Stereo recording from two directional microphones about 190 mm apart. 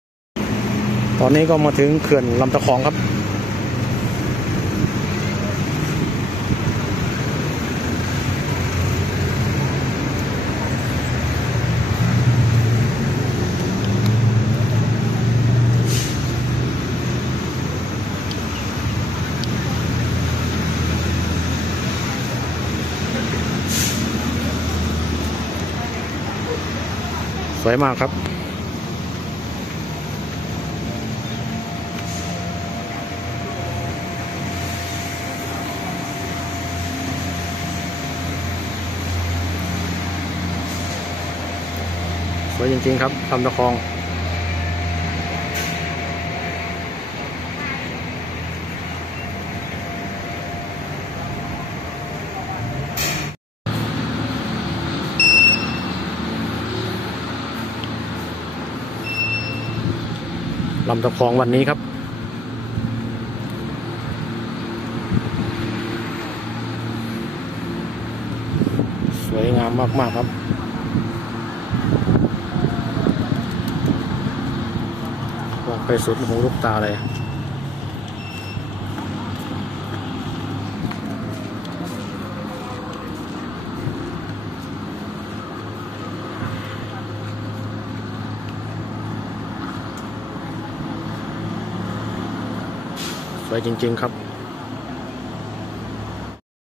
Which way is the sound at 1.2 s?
10° right (ahead or behind).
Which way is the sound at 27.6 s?
5° right (ahead or behind).